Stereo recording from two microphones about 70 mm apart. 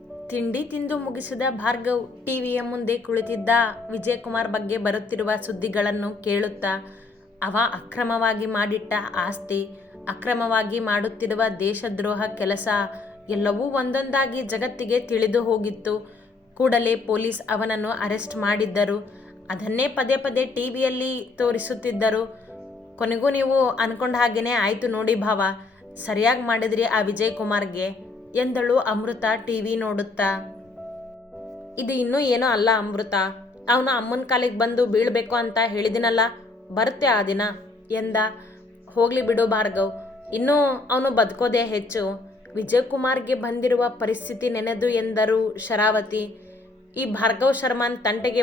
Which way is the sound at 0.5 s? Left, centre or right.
Right.